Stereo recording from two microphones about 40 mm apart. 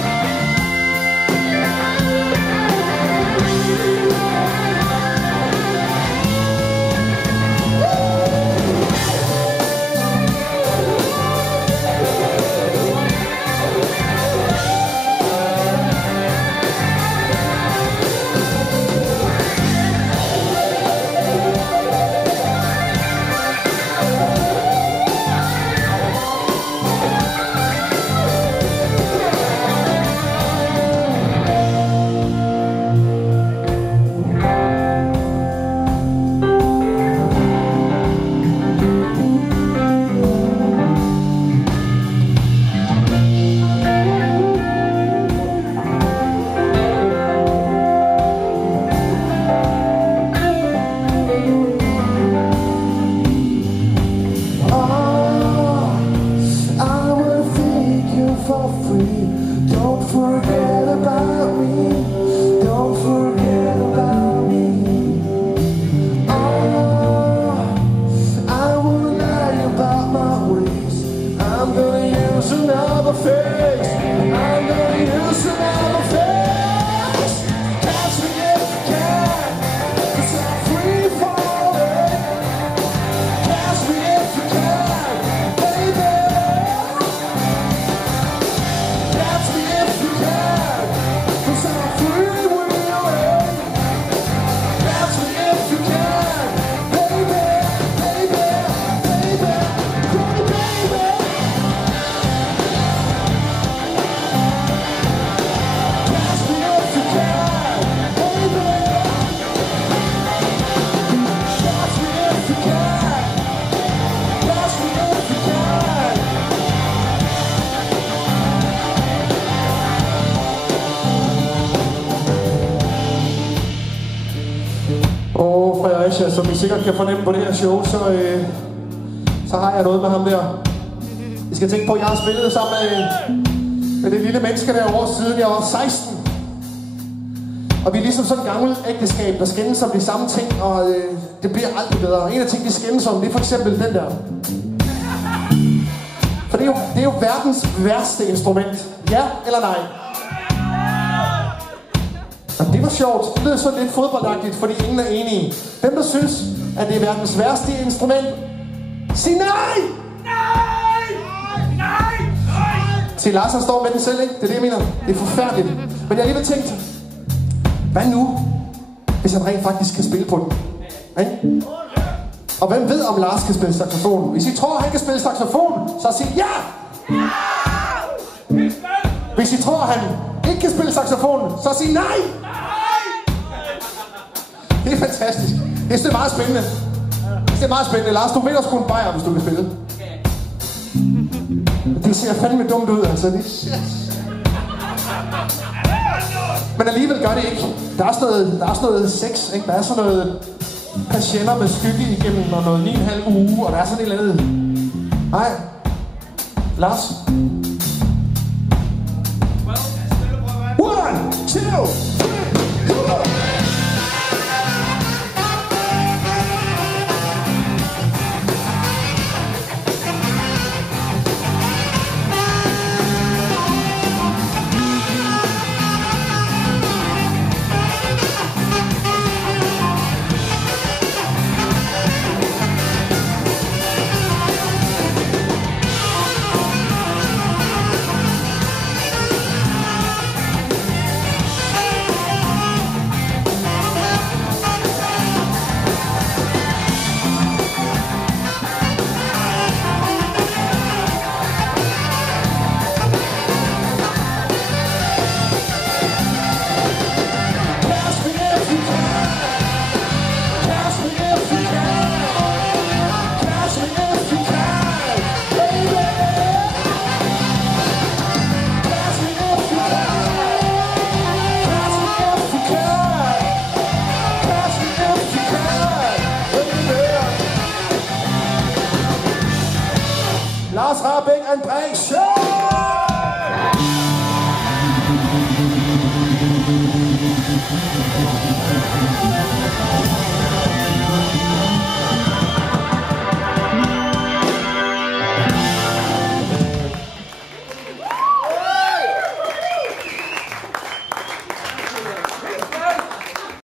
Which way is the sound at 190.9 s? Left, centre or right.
Centre.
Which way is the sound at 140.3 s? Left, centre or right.
Centre.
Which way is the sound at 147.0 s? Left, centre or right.
Centre.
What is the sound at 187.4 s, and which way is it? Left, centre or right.
Music, centre.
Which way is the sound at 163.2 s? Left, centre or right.
Right.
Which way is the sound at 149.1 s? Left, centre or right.
Centre.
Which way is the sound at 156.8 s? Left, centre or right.
Centre.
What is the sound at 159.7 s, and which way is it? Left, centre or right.
Music, centre.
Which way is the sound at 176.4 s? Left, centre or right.
Centre.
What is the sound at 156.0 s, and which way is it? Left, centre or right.
Speech, right.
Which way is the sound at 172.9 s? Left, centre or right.
Centre.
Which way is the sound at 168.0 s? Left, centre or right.
Centre.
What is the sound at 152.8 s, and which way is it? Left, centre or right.
Speech, right.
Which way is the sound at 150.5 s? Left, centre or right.
Centre.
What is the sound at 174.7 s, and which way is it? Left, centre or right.
Speech, centre.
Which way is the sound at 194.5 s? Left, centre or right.
Centre.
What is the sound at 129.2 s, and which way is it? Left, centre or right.
Music, centre.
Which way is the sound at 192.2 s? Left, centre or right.
Centre.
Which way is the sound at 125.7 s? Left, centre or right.
Centre.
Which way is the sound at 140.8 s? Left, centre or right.
Right.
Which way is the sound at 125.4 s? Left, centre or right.
Right.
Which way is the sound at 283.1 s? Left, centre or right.
Centre.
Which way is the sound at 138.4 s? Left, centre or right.
Centre.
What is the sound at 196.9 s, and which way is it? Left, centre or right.
Speech, centre.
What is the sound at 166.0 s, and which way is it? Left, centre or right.
Speech, centre.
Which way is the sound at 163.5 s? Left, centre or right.
Centre.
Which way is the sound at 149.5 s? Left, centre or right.
Right.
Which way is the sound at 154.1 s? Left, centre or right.
Centre.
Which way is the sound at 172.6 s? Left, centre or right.
Right.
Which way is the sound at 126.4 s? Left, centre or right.
Centre.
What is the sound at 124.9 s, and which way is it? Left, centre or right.
Music, centre.